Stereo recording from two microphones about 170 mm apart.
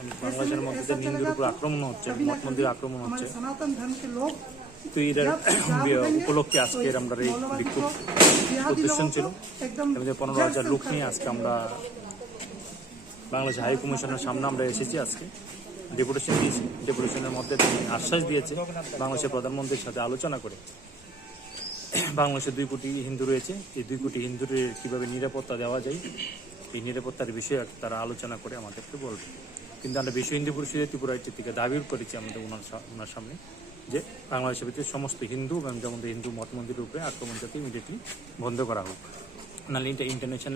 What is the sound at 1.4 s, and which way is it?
Speech, 30° left (ahead or behind).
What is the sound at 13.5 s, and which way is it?
Speech, 25° left (ahead or behind).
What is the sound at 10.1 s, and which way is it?
Speech, 20° left (ahead or behind).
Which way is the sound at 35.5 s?
25° left (ahead or behind).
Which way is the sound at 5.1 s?
20° left (ahead or behind).